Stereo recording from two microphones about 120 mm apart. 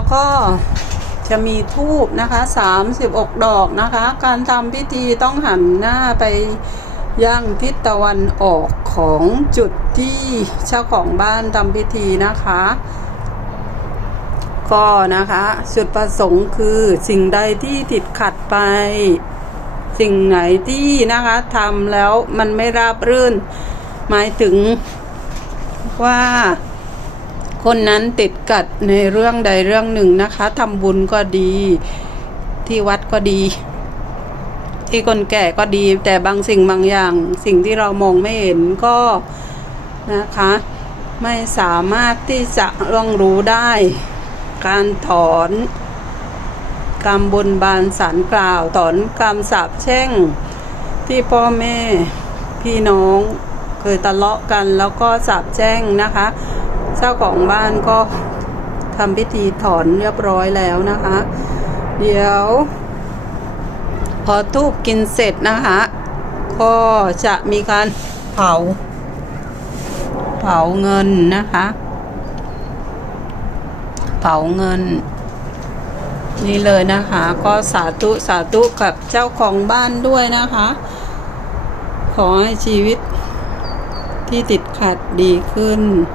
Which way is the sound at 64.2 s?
5° right (ahead or behind).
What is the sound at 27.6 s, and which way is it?
Speech, 5° right (ahead or behind).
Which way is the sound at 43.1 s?
15° right (ahead or behind).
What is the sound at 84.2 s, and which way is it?
Speech, 65° right (ahead or behind).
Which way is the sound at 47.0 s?
15° right (ahead or behind).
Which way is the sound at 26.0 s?
15° right (ahead or behind).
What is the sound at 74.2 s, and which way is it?
A woman's voice, centre (ahead or behind).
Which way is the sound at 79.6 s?
35° right (ahead or behind).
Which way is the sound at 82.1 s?
60° right (ahead or behind).